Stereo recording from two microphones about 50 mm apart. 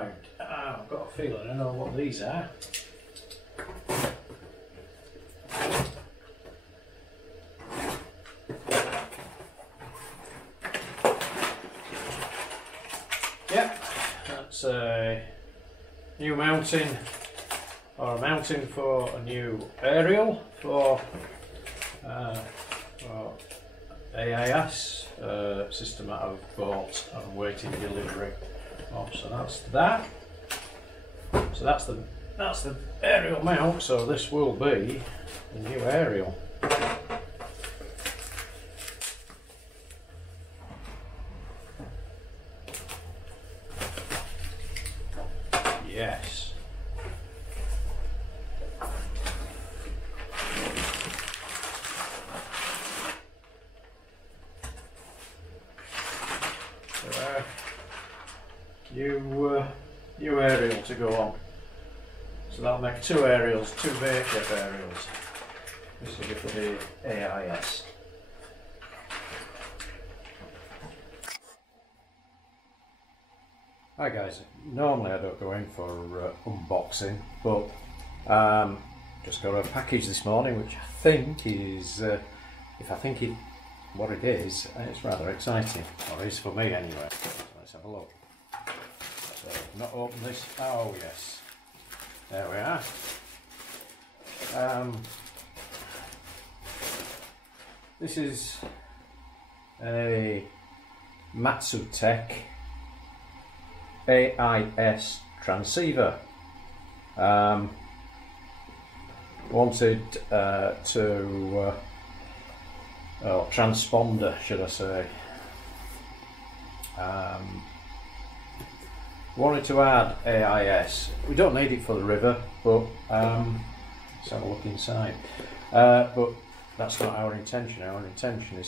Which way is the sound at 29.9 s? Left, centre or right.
Centre.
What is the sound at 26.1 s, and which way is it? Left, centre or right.
Speech, centre.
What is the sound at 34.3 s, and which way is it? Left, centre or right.
Speech, centre.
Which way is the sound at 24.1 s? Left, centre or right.
Centre.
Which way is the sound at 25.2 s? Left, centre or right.
Centre.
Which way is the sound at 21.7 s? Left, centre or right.
Centre.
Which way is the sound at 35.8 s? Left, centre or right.
Centre.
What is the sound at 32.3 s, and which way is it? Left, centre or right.
A man's voice, centre.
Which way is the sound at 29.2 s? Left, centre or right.
Left.